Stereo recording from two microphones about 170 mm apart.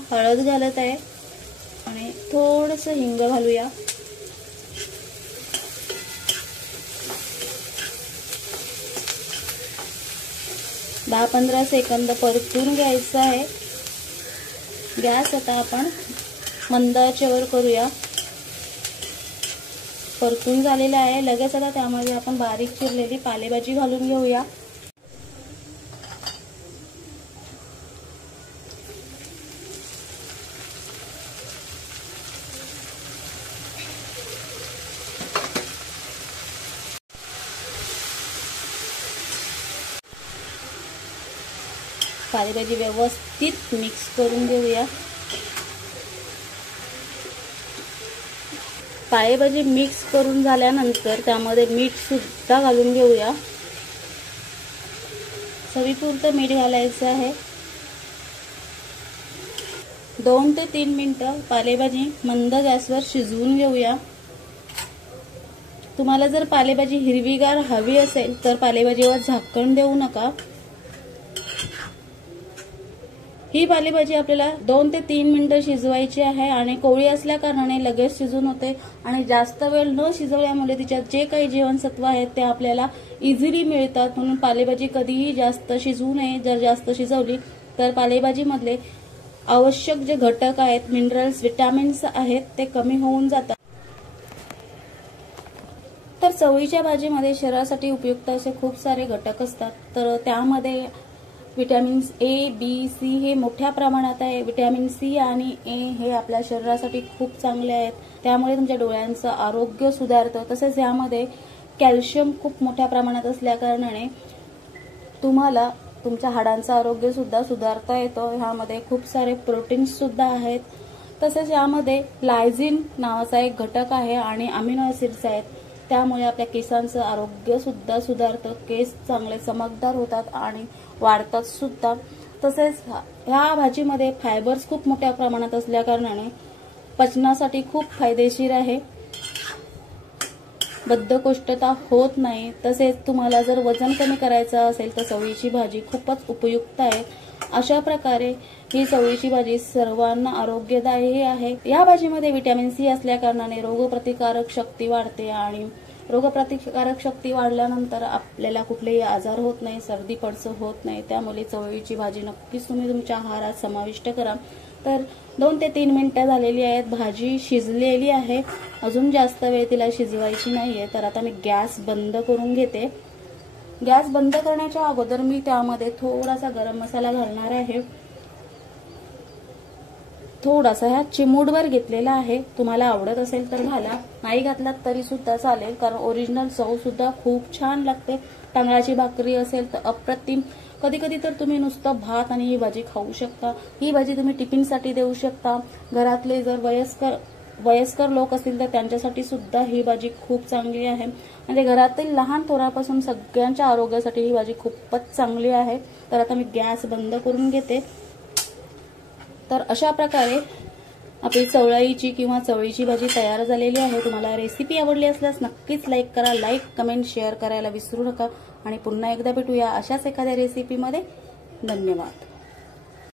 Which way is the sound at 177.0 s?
45° left (ahead or behind).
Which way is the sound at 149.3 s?
35° left (ahead or behind).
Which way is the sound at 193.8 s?
20° left (ahead or behind).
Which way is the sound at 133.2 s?
30° left (ahead or behind).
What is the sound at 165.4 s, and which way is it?
A woman's voice, 40° left (ahead or behind).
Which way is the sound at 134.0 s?
35° left (ahead or behind).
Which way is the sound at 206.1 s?
30° left (ahead or behind).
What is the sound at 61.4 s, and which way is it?
Speech, 40° left (ahead or behind).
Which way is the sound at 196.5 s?
35° left (ahead or behind).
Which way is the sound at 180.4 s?
30° left (ahead or behind).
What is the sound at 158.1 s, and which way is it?
A woman's voice, 45° left (ahead or behind).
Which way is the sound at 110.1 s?
20° left (ahead or behind).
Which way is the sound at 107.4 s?
40° left (ahead or behind).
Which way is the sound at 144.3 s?
30° left (ahead or behind).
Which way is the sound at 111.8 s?
35° left (ahead or behind).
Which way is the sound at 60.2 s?
15° left (ahead or behind).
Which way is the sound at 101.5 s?
20° left (ahead or behind).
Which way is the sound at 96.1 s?
30° left (ahead or behind).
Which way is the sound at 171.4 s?
35° left (ahead or behind).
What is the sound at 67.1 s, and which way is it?
A woman's voice, 35° left (ahead or behind).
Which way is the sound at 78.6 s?
20° left (ahead or behind).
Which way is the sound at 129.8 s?
15° left (ahead or behind).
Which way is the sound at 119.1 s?
35° left (ahead or behind).